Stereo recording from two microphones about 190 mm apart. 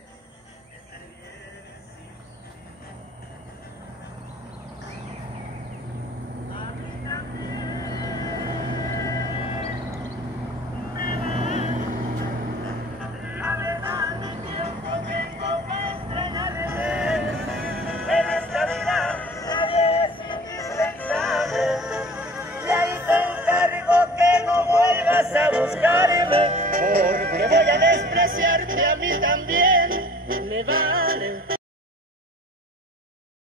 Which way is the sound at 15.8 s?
30° right (ahead or behind).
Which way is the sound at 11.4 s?
35° left (ahead or behind).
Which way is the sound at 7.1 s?
20° left (ahead or behind).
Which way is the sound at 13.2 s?
5° right (ahead or behind).